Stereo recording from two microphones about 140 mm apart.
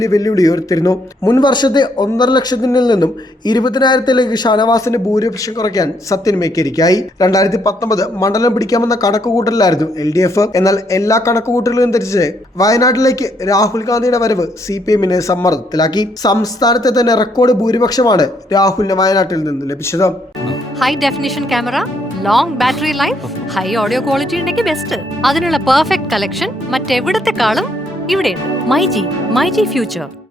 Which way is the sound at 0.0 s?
25° left (ahead or behind).